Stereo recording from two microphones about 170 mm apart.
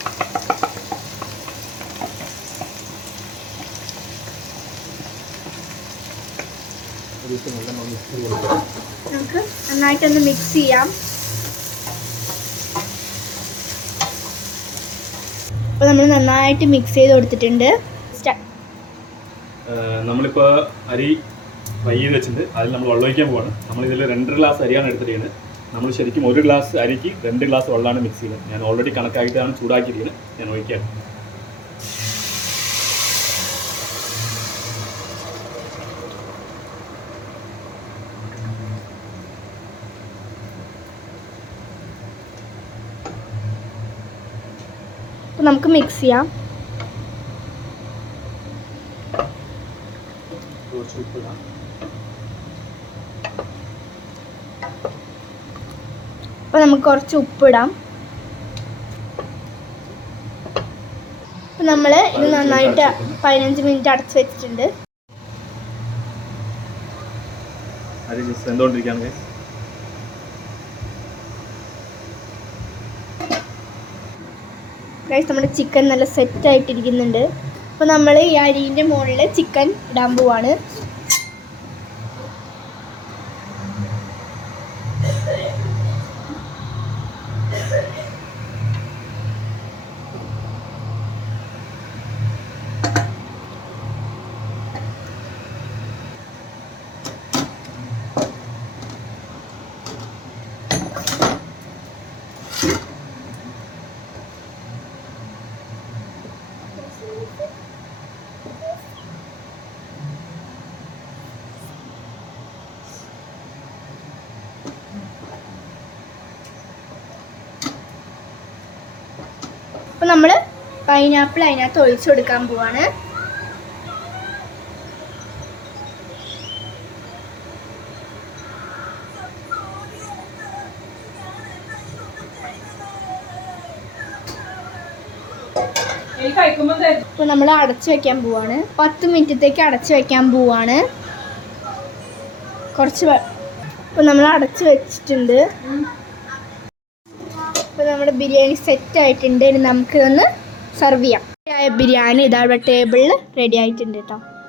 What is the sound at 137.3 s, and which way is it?
A woman's voice, 30° left (ahead or behind).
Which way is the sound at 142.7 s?
35° left (ahead or behind).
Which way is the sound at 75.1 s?
Centre (ahead or behind).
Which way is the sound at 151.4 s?
70° left (ahead or behind).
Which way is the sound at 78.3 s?
35° left (ahead or behind).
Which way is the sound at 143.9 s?
10° left (ahead or behind).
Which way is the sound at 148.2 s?
20° left (ahead or behind).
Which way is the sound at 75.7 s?
15° left (ahead or behind).